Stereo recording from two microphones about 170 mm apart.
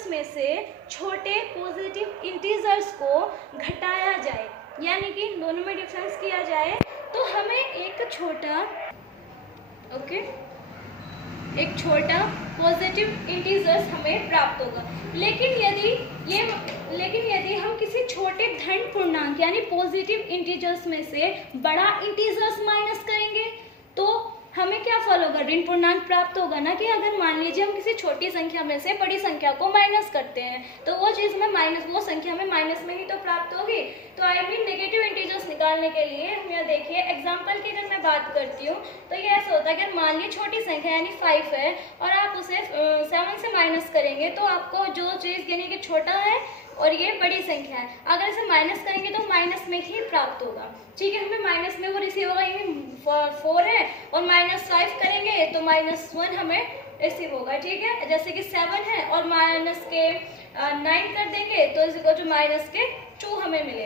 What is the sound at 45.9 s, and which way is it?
A woman's voice, 60° left (ahead or behind).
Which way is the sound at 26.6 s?
70° left (ahead or behind).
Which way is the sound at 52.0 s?
65° left (ahead or behind).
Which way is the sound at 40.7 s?
50° left (ahead or behind).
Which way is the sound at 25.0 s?
75° left (ahead or behind).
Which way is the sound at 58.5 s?
60° left (ahead or behind).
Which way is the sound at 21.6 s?
75° left (ahead or behind).